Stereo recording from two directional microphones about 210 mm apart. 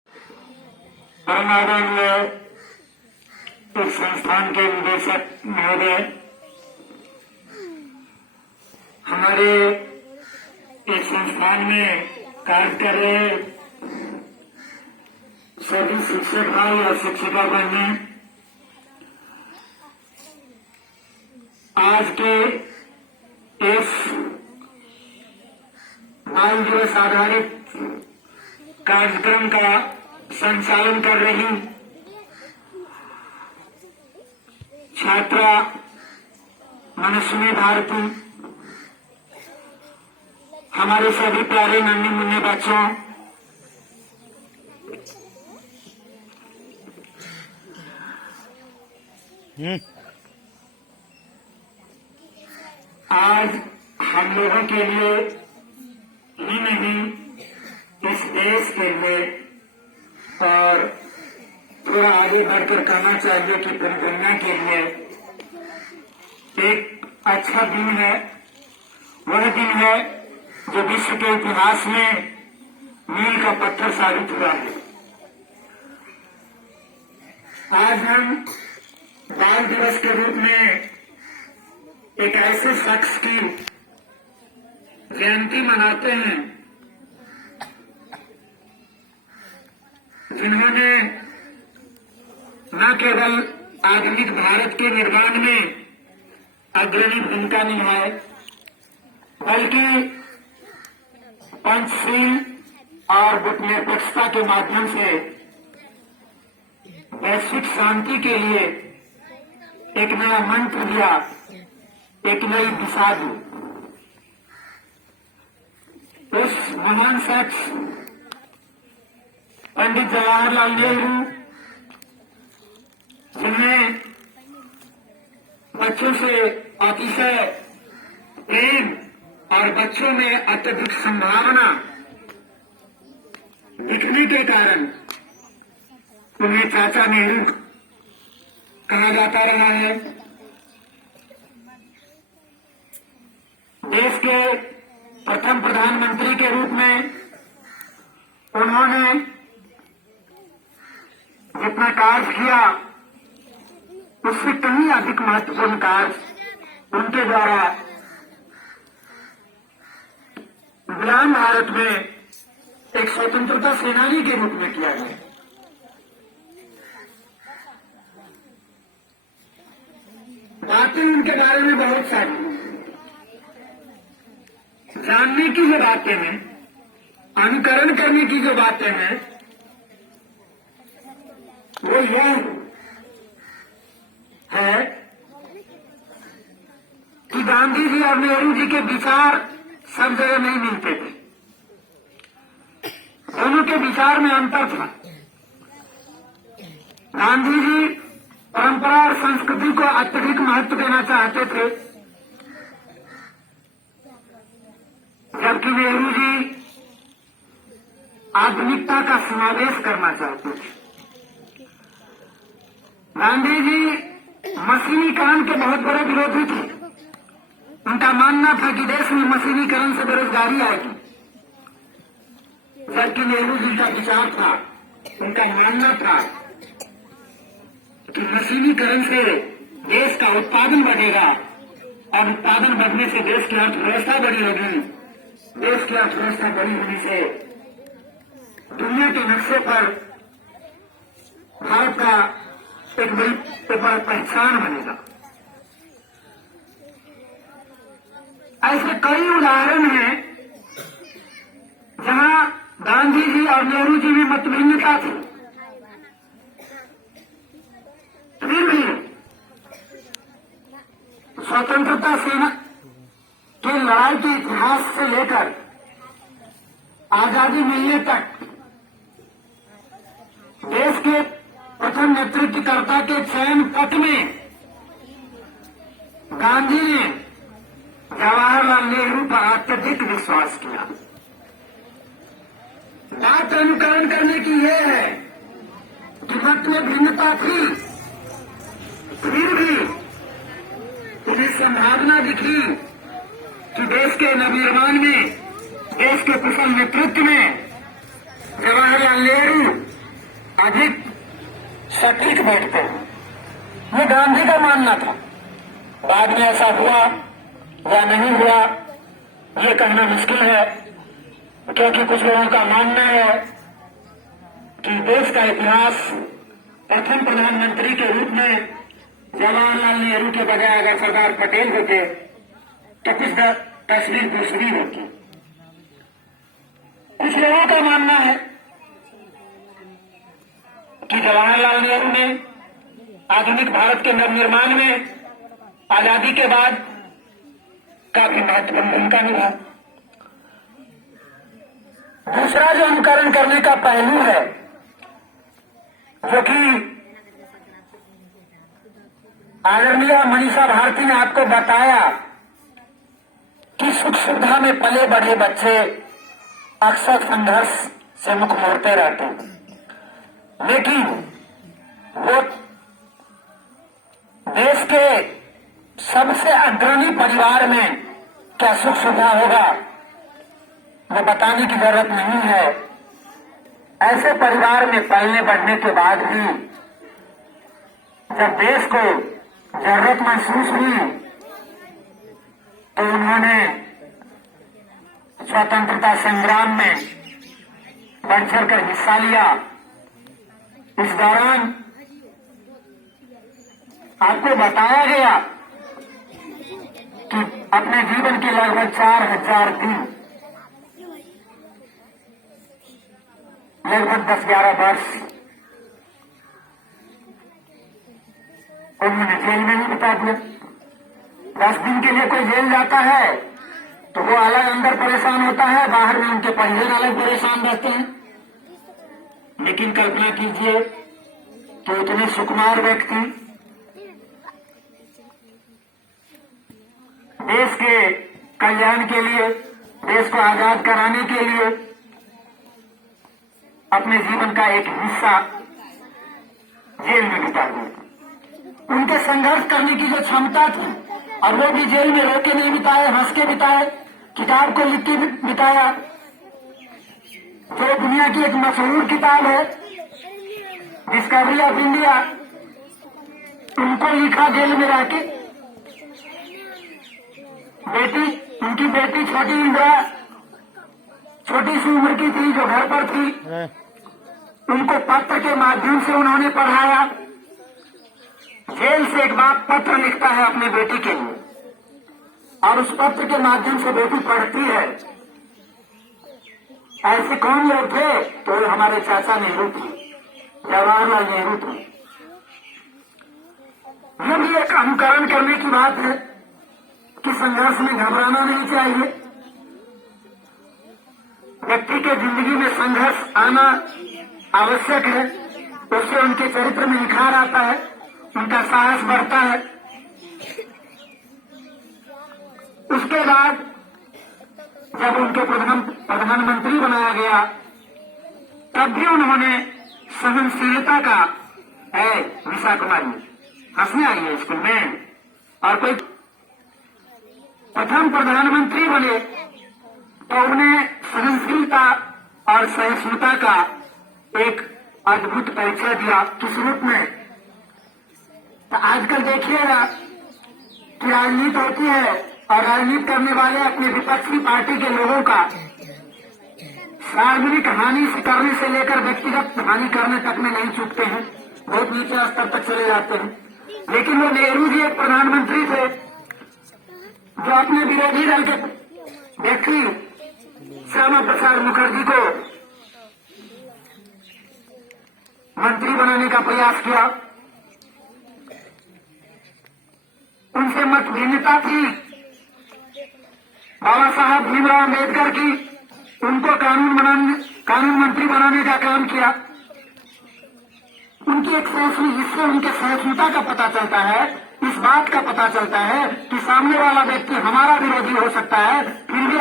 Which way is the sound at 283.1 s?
50° left (ahead or behind).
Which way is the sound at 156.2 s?
55° left (ahead or behind).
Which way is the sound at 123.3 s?
25° left (ahead or behind).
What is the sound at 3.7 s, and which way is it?
A man's voice, 15° left (ahead or behind).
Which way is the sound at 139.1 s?
50° left (ahead or behind).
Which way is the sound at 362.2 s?
25° right (ahead or behind).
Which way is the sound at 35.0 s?
15° left (ahead or behind).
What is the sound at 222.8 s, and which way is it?
A man's voice, 15° left (ahead or behind).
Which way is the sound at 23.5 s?
25° left (ahead or behind).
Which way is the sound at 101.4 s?
25° left (ahead or behind).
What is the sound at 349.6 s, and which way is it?
A man's voice, 20° right (ahead or behind).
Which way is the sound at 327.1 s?
40° right (ahead or behind).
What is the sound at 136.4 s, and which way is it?
A man's voice, 40° left (ahead or behind).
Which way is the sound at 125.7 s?
25° left (ahead or behind).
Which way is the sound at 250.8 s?
60° left (ahead or behind).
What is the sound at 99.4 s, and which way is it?
Speech, 25° left (ahead or behind).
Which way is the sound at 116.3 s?
25° left (ahead or behind).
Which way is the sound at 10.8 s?
25° left (ahead or behind).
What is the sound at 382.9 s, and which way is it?
A man's voice, 15° right (ahead or behind).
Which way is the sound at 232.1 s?
35° left (ahead or behind).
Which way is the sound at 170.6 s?
55° left (ahead or behind).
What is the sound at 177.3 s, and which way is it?
A man's voice, 55° left (ahead or behind).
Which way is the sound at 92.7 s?
55° left (ahead or behind).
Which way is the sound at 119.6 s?
30° left (ahead or behind).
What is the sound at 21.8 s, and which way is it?
Speech, 25° left (ahead or behind).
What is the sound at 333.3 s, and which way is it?
A man's voice, 35° right (ahead or behind).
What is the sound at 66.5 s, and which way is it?
A man's voice, 20° left (ahead or behind).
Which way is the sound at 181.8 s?
35° left (ahead or behind).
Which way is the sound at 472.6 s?
20° right (ahead or behind).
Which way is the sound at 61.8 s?
20° left (ahead or behind).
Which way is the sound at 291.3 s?
30° left (ahead or behind).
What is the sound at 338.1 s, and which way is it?
Speech, 45° right (ahead or behind).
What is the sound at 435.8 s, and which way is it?
Chatter, 40° left (ahead or behind).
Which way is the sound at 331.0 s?
35° right (ahead or behind).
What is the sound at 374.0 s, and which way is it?
A man's voice, 10° right (ahead or behind).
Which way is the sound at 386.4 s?
5° left (ahead or behind).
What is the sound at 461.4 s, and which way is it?
A man's voice, 15° right (ahead or behind).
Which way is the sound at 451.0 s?
15° left (ahead or behind).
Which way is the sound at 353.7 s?
25° right (ahead or behind).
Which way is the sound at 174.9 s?
50° left (ahead or behind).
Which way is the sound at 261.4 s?
Centre (ahead or behind).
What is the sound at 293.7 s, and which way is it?
A man's voice, 55° left (ahead or behind).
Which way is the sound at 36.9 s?
10° left (ahead or behind).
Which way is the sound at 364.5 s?
25° right (ahead or behind).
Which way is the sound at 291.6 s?
50° left (ahead or behind).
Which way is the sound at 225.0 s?
35° left (ahead or behind).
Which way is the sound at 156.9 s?
5° left (ahead or behind).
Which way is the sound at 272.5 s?
25° left (ahead or behind).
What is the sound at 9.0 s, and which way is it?
Speech, 20° left (ahead or behind).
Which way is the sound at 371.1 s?
25° right (ahead or behind).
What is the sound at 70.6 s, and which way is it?
A man's voice, 5° left (ahead or behind).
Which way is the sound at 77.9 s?
50° left (ahead or behind).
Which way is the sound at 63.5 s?
50° left (ahead or behind).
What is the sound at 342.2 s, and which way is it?
A man's voice, 20° right (ahead or behind).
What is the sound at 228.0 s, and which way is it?
A woman's voice, 45° left (ahead or behind).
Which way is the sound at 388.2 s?
10° left (ahead or behind).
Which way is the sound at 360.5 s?
25° right (ahead or behind).